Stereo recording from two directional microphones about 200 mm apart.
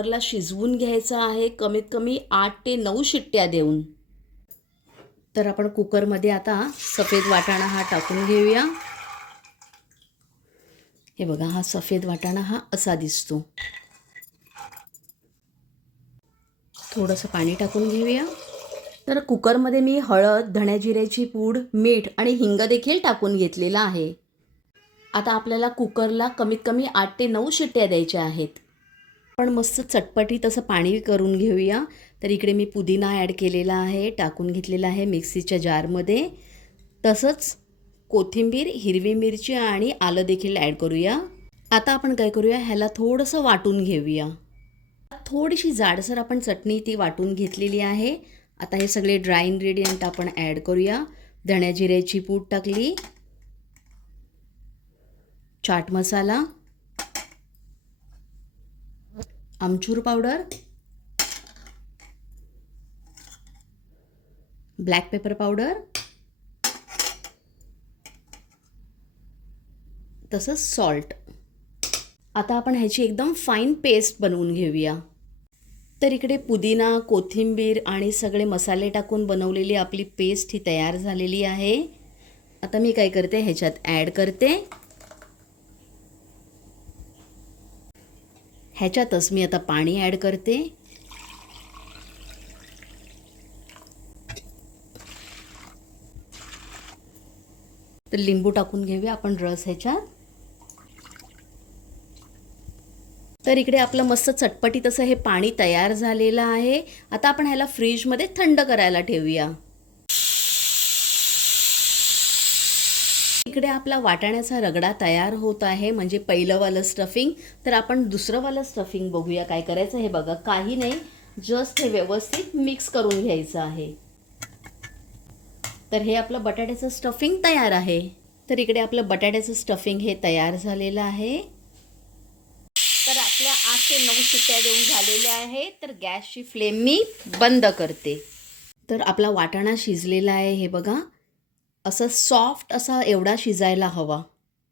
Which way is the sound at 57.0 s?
5° left (ahead or behind).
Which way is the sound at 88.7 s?
45° left (ahead or behind).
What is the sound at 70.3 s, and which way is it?
Speech, 40° left (ahead or behind).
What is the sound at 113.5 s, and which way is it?
A woman's voice, 40° left (ahead or behind).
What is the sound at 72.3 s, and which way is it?
Speech, 35° left (ahead or behind).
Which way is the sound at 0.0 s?
30° left (ahead or behind).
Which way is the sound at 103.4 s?
40° left (ahead or behind).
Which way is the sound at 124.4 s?
Centre (ahead or behind).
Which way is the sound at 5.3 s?
50° left (ahead or behind).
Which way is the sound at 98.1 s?
45° left (ahead or behind).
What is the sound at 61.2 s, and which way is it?
Cutlery, 20° left (ahead or behind).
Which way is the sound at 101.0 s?
Centre (ahead or behind).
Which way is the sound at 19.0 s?
15° right (ahead or behind).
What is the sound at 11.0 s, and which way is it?
Speech, 45° left (ahead or behind).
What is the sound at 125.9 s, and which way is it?
A woman's voice, 30° left (ahead or behind).